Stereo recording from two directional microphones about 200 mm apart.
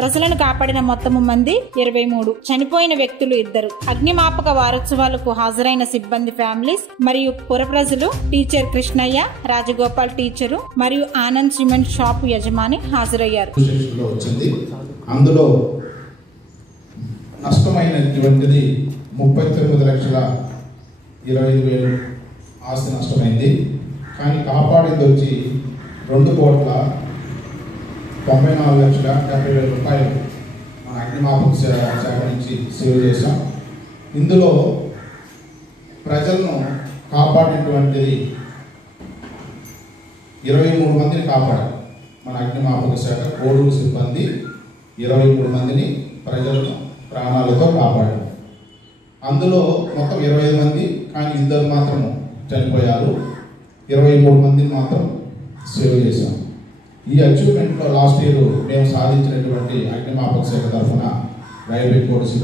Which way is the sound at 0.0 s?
30° right (ahead or behind).